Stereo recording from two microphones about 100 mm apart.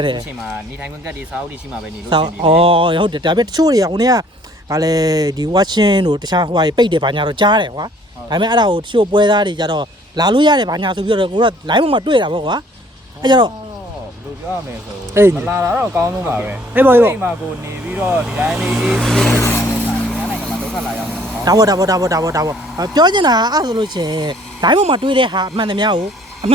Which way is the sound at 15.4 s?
20° right (ahead or behind).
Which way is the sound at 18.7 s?
10° right (ahead or behind).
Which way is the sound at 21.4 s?
40° right (ahead or behind).